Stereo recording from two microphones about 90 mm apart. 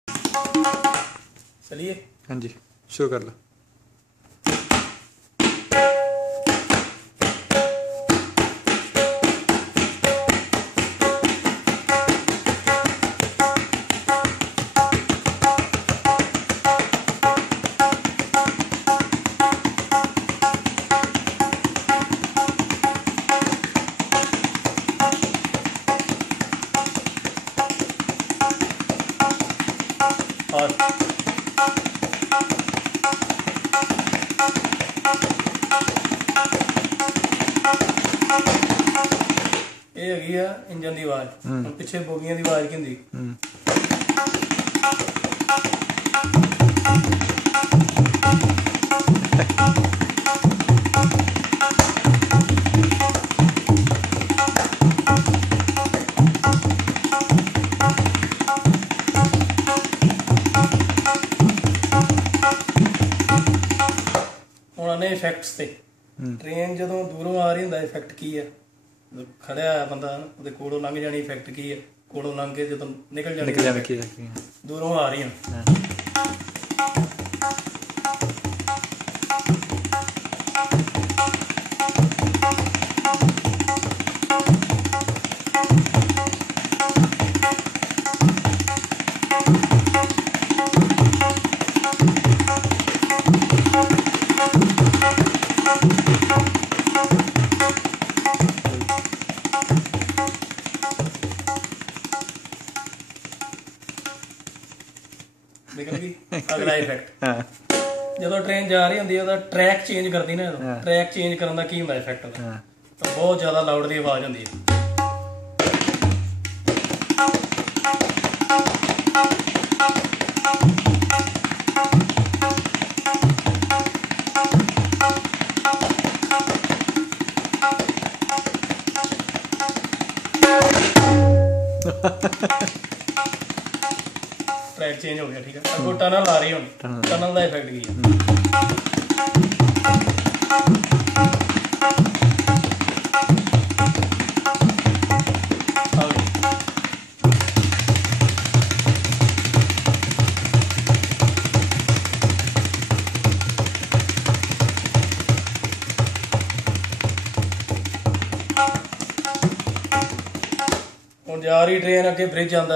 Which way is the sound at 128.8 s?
30° right (ahead or behind).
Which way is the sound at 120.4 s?
25° right (ahead or behind).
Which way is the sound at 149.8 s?
35° right (ahead or behind).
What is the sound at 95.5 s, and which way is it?
Music, 35° right (ahead or behind).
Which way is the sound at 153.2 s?
35° right (ahead or behind).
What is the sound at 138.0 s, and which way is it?
Tabla, 35° right (ahead or behind).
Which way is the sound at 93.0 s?
40° right (ahead or behind).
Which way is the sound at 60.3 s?
30° right (ahead or behind).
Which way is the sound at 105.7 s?
5° left (ahead or behind).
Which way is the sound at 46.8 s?
30° right (ahead or behind).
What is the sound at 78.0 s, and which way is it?
Music, 40° right (ahead or behind).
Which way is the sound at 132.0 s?
30° right (ahead or behind).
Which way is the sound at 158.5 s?
40° right (ahead or behind).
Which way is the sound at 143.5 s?
30° right (ahead or behind).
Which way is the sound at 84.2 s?
30° right (ahead or behind).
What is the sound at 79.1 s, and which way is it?
Tabla, 30° right (ahead or behind).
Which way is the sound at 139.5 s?
30° right (ahead or behind).